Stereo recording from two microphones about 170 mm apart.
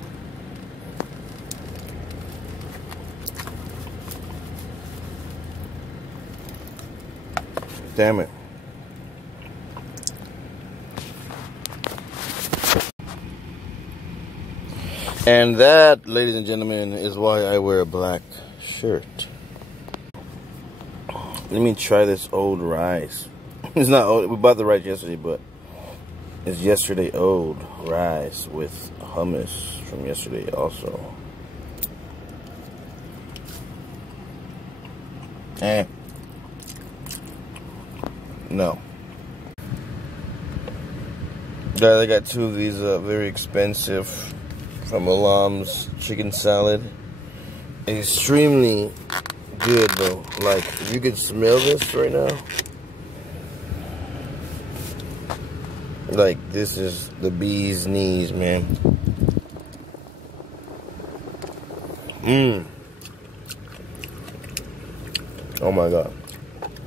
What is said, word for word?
Damn it. And that, ladies and gentlemen, is why I wear a black shirt. Let me try this old rice. It's not old. We bought the rice yesterday, but it's yesterday old rice with hummus from yesterday also. Eh. No. Guys, I got two of these uh, very expensive from Alam's chicken salad. Extremely good though. Like, if you could smell this right now. Like, this is the bee's knees, man. Mmm. Oh my God.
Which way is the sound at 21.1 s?
10° right (ahead or behind).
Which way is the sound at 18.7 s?
25° left (ahead or behind).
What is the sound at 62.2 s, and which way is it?
Speech, 40° right (ahead or behind).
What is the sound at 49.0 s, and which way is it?
Scrape, 25° left (ahead or behind).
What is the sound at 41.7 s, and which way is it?
Speech, 10° right (ahead or behind).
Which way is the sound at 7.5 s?
20° right (ahead or behind).